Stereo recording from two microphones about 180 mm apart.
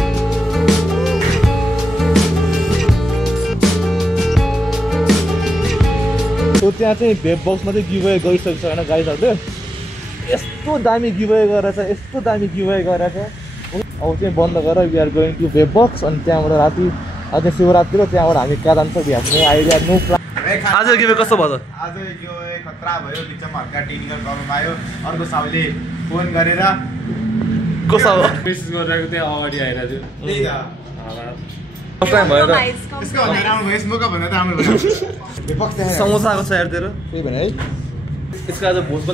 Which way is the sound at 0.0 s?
Centre (ahead or behind).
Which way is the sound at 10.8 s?
5° left (ahead or behind).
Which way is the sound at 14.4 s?
15° left (ahead or behind).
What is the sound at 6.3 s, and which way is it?
Speech, centre (ahead or behind).